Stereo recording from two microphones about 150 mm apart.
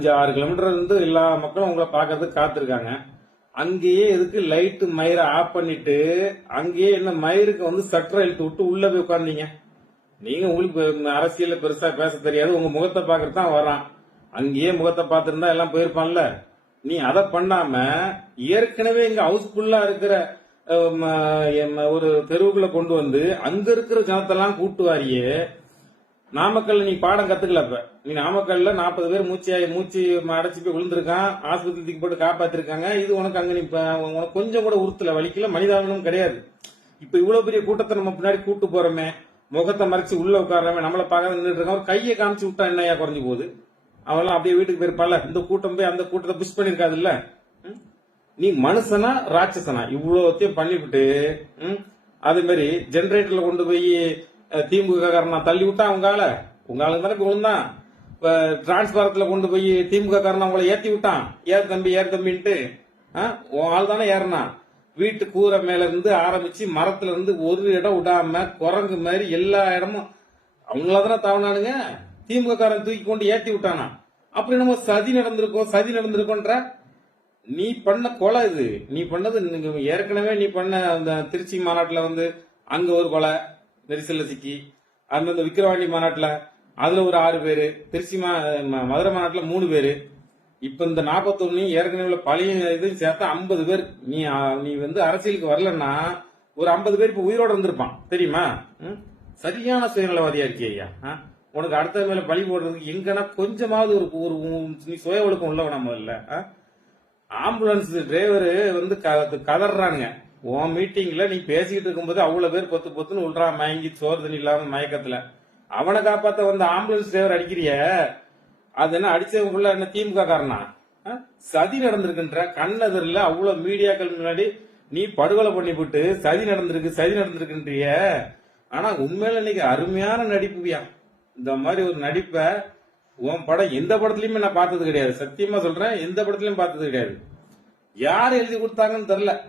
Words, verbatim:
அஞ்சு ஆறு கிலோமீட்டர் இருந்து எல்லா மக்களும் உங்களை பாக்கிறதுக்கு காத்திருக்காங்க. அங்கேயே எதுக்கு லைட் மயிரை ஆஃப் பண்ணிட்டு அங்கேயே என்ன மயிருக்கு வந்து சட்டரை இழுத்து விட்டு உள்ள போய் உட்கார்ந்தீங்க? நீங்க உங்களுக்கு அரசியல பெருசா பேச தெரியாது, உங்க முகத்தை பாக்குறது தான் வரான். அங்கேயே முகத்தை பார்த்திருந்தா எல்லாம் போயிருப்பான்ல. நீ அதை பண்ணாம ஏற்கனவே இங்க ஹவுஸ்ஃபுல்லா இருக்கிற ஒரு தெருவுக்குள்ள கொண்டு வந்து அங்க இருக்கிற ஜனத்தெல்லாம் கூட்டு வாரியே. நாமக்கல்ல நீ பாடம் கத்துக்கல. இப்ப நீ நாமக்கல்ல நாற்பது பேர் மூச்சு மூச்சு அடைச்சி போய் விழுந்திருக்கான், ஆஸ்பத்திரி போட்டு காப்பாத்திருக்காங்க. இது உனக்கு அங்க நீ உனக்கு கொஞ்சம் கூட உறுத்தல, வலிக்கல, மனிதாபனும் கிடையாது. இப்ப இவ்வளவு பெரிய கூட்டத்தை நம்ம பின்னாடி கூட்டு போறோமே, முகத்தை மறைச்சு உள்ள உட்காரமே, நம்மள பார்க்க நின்றுட்டு இருக்கான். கையை காமிச்சு விட்டா என்னையா குறைஞ்சு போகுது? அவெல்லாம் அப்படியே வீட்டுக்கு போயிருப்பால. இந்த கூட்டம் போய் அந்த கூட்டத்தை புஷ் பண்ணிருக்காது இல்ல. நீ மனுஷனா ராட்சசனா? இவ்வளோத்தையும் பண்ணிவிட்டு அதே மாதிரி ஜெனரேட்டர்ல கொண்டு போய் திமுக காரனா தள்ளி விட்டா உங்கால உங்காலுக்கு தானே விழுந்தான். இப்ப டிரான்ஸ்பாரத்துல கொண்டு போய் திமுக காரனா உங்களை ஏத்தி விட்டான். ஏறு தம்பி ஏறு தம்பின்ட்டு உன் ஆள் தானே ஏறினா. வீட்டு கூரை மேல இருந்து ஆரம்பிச்சு மரத்துல இருந்து ஒரு இடம் விடாம குரங்கு மாதிரி எல்லா இடமும் அவங்களாதானே தாவனானுங்க. திமுக காரன் தூக்கி கொண்டு ஏத்தி விட்டானா. அப்படி நம்ம சதி நடந்திருக்கோம் சதி நடந்திருக்கோன்ற நீ பண்ண கொலை இது. நீ பண்ணது ஏற்கனவே நீ பண்ண அந்த திருச்சி மாநாட்டுல வந்து அங்க ஒரு கொலை நெரிசல்ல சிக்கி, அந்த விக்கிரவாண்டி மாநாட்டுல அதுல ஒரு ஆறு பேரு, திருச்சி மதுரை மாநாட்டுல மூணு பேரு, இப்ப இந்த நாற்பத்தொன்னு ஏற்கனவே பழைய இதையும் சேர்த்தா ஐம்பது பேர். நீ நீ வந்து அரசியலுக்கு வரலன்னா ஒரு ஐம்பது பேர் இப்ப உயிரோட இருந்திருப்பான் தெரியுமா? சரியான சுயநலவாதியா இருக்கியா? உனக்கு அடுத்த மேல பழி போடுறதுக்கு எங்கன்னா கொஞ்சமாவது ஒரு ஒரு நீ சுய ஒழுக்கம் உள்ளவனா? முதல்ல ஆம்புலன்ஸ் டிரைவரு வந்து கதறானுங்க. உன் மீட்டிங்ல நீ பேசிக்கிட்டு இருக்கும்போது அவ்வளவு பேர் பொத்து பொத்துன்னு உள்றா மயங்கி சோறு தண்ணி இல்லாம மயக்கத்துல அவனை காப்பாத்த வந்த ஆம்புலன்ஸ் டிரைவர் அடிக்கிறிய. அது என்ன அடிச்சவங்க என்ன திமுக காரனா? சதி நடந்திருக்குன்ற கண்ணெதிரில அவ்வளவு மீடியாக்கள் முன்னாடி நீ படுகொலை பண்ணி போட்டு சதி நடந்திருக்கு சதி நடந்திருக்குன்றிய. ஆனா உண்மையில இன்னைக்கு அருமையான நடிப்புவியா. இந்த மாதிரி ஒரு நடிப்பை உன் படம் எந்த படத்துலயுமே நான் பார்த்தது கிடையாது. சத்தியமா சொல்றேன், எந்த படத்துலயும் பார்த்தது கிடையாது. யார் எழுதி கொடுத்தாங்கன்னு தெரியல.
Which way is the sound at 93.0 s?
Centre (ahead or behind).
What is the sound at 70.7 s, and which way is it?
A man's voice, centre (ahead or behind).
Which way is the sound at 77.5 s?
Centre (ahead or behind).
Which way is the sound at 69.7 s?
10° left (ahead or behind).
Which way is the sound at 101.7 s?
10° left (ahead or behind).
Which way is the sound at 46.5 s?
10° left (ahead or behind).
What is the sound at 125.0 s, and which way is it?
A man's voice, centre (ahead or behind).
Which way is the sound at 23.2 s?
10° left (ahead or behind).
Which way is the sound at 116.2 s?
10° left (ahead or behind).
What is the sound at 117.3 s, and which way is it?
Speech, 70° right (ahead or behind).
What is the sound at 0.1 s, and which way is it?
Speech, 10° left (ahead or behind).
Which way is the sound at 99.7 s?
10° left (ahead or behind).